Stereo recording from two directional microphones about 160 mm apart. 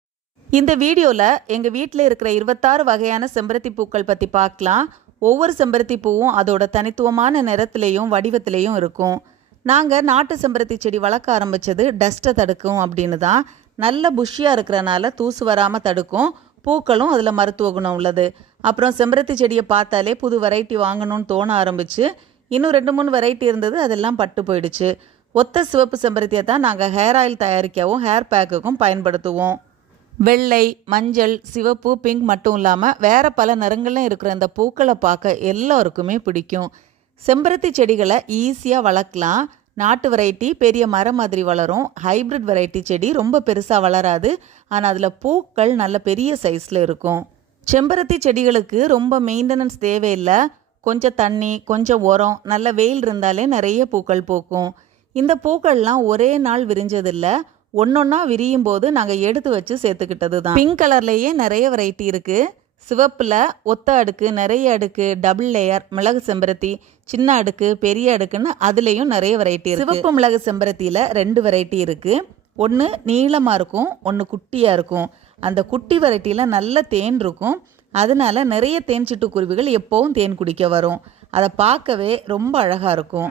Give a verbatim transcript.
இந்த வீடியோவில் எங்கள் வீட்டில் இருக்கிற இருபத்தாறு வகையான செம்பருத்தி பூக்கள் பற்றி பார்க்கலாம். ஒவ்வொரு செம்பருத்தி பூவும் அதோட தனித்துவமான நிறத்திலையும் வடிவத்திலையும் இருக்கும். நாங்கள் நாட்டு செம்பருத்தி செடி வளர்க்க ஆரம்பித்தது டஸ்ட்டை தடுக்கும் அப்படின்னு தான். நல்ல புஷ்ஷியாக இருக்கிறனால தூசு வராமல் தடுக்கும். பூக்களும் அதில் மருத்துவ குணம் உள்ளது. அப்புறம் செம்பருத்தி செடியை பார்த்தாலே புது வெரைட்டி வாங்கணும்னு தோண ஆரம்பிச்சு. இன்னும் ரெண்டு மூணு வெரைட்டி இருந்தது, அதெல்லாம் பட்டு போயிடுச்சு. ஒத்த சிவப்பு செம்பருத்தியை தான் நாங்கள் ஹேர் ஆயில் தயாரிக்கவும் ஹேர் பேக்குக்கும் பயன்படுத்துவோம். வெள்ளை, மஞ்சள், சிவப்பு, பிங்க் மட்டும் இல்லாமல் வேறு பல நிறங்கள்லாம் இருக்கிற இந்த பூக்களை பார்க்க எல்லோருக்குமே பிடிக்கும். செம்பருத்தி செடிகளை ஈஸியாக வளர்க்கலாம். நாட்டு வெரைட்டி பெரிய மரம் மாதிரி வளரும். ஹைப்ரிட் வெரைட்டி செடி ரொம்ப பெருசாக வளராது, ஆனால் அதில் பூக்கள் நல்ல பெரிய சைஸில் இருக்கும். செம்பருத்தி செடிகளுக்கு ரொம்ப மெயின்டெனன்ஸ் தேவையில்லை. கொஞ்சம் தண்ணி, கொஞ்சம் உரம், நல்ல வெயில் இருந்தாலே நிறைய பூக்கள் பூக்கும். இந்த பூக்கள்லாம் ஒரே நாள் விரிஞ்சதில்லை. ஒன்னொன்னா விரியும் போது நாங்கள் எடுத்து வச்சு சேர்த்துக்கிட்டது தான். பிங்க் கலர்லேயே நிறைய வெரைட்டி இருக்குது. சிவப்பில் ஒத்த அடுக்கு, நிறைய அடுக்கு, டபுள் லேயர், மிளகு செம்பருத்தி, சின்ன அடுக்கு, பெரிய அடுக்குன்னு அதுலேயும் நிறைய வெரைட்டி இருக்குது. சிவப்பு மிளகு செம்பருத்தியில் ரெண்டு வெரைட்டி இருக்குது. ஒன்று நீளமாக இருக்கும், ஒன்று குட்டியாக இருக்கும். அந்த குட்டி வெரைட்டியில் நல்ல தேன் இருக்கும். அதனால நிறைய தேன் சிட்டுக்குருவிகள் எப்போவும் தேன் குடிக்க வரும். அதை பார்க்கவே ரொம்ப அழகாக இருக்கும்.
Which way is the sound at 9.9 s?
45° right (ahead or behind).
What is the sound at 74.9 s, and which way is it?
Speech, 15° right (ahead or behind).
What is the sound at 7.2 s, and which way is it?
A woman's voice, 45° right (ahead or behind).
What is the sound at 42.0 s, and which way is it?
A woman's voice, 50° right (ahead or behind).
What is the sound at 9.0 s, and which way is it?
A woman's voice, 20° right (ahead or behind).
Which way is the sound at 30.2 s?
65° right (ahead or behind).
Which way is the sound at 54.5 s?
20° right (ahead or behind).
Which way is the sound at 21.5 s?
35° right (ahead or behind).